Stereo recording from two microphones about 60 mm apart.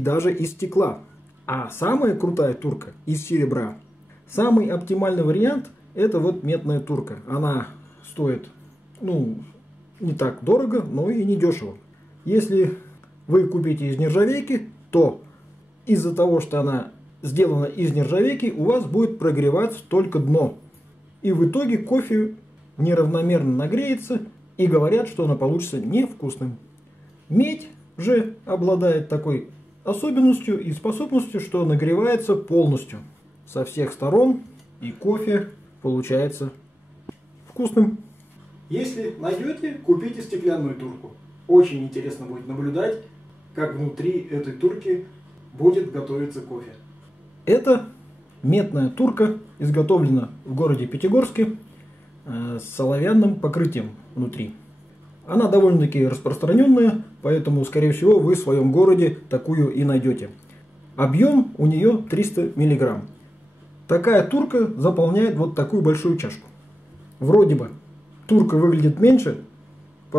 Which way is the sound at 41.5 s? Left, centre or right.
Centre.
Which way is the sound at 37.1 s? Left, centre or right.
Left.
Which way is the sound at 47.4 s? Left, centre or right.
Left.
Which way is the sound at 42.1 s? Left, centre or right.
Centre.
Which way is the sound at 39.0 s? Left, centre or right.
Centre.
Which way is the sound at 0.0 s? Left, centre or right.
Left.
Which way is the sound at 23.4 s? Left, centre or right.
Left.